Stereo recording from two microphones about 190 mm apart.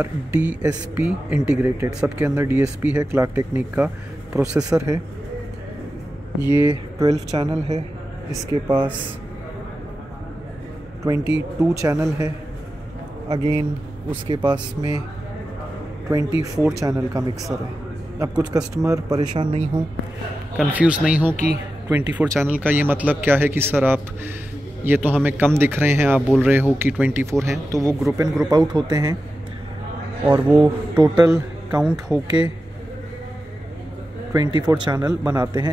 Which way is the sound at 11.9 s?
15° right (ahead or behind).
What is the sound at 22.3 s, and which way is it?
Speech, 5° right (ahead or behind).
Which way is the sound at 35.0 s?
15° right (ahead or behind).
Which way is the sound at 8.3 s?
20° right (ahead or behind).